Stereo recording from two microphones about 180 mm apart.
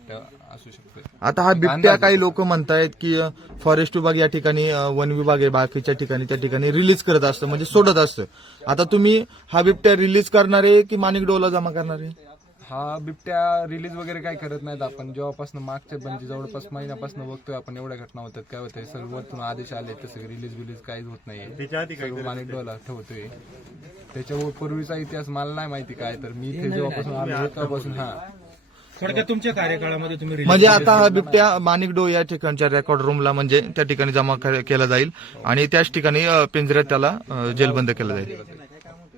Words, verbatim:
असू शकते. आता हा बिबट्या काही लोक म्हणतायत की फॉरेस्ट विभाग या ठिकाणी, वन विभाग आहे बाकीच्या ठिकाणी, त्या ठिकाणी रिलीज करत असतं, म्हणजे सोडत असतं. आता तुम्ही हा बिबट्या रिलीज करणारे की माणिकडोला जमा करणारे? हा बिबट्या रिलीज वगैरे काही करत नाहीत आपण. जेव्हापासून मागच्या म्हणजे जवळपास महिन्यापासून बघतोय आपण एवढ्या घटना होतात, काय होतंय सर्वतून आदेश आले तसे रिलीज बिलीज काहीच होत नाहीये. माणिकडोला ठेवतोय. त्याच्या पूर्वीचा इतिहास मला नाही माहिती काय, तर मी इथे जेव्हापासून आलो तेव्हापासून हा थोडक्यात तुमच्या कार्यकाळामध्ये तुम्ही म्हणजे आता हा बिबट्या माणिकडो या ठिकाणच्या रेकॉर्ड रूमला म्हणजे त्या ठिकाणी जमा केला जाईल आणि त्याच ठिकाणी पिंजऱ्यात त्याला जेलबंद केलं जाईल.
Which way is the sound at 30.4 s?
35° right (ahead or behind).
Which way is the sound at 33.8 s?
15° right (ahead or behind).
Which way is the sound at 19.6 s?
10° left (ahead or behind).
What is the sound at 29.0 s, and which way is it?
A man's voice, 75° right (ahead or behind).